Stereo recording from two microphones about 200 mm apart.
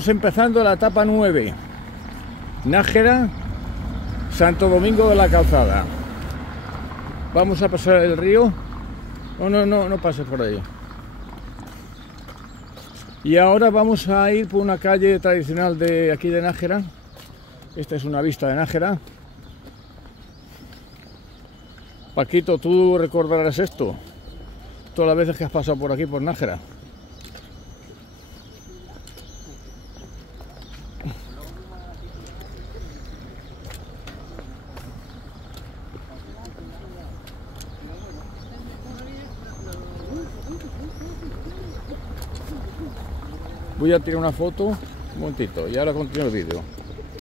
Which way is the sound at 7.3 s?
45° left (ahead or behind).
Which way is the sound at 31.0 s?
30° left (ahead or behind).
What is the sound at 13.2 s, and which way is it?
Speech, 40° left (ahead or behind).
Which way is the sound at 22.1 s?
30° left (ahead or behind).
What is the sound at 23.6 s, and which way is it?
Speech, 30° left (ahead or behind).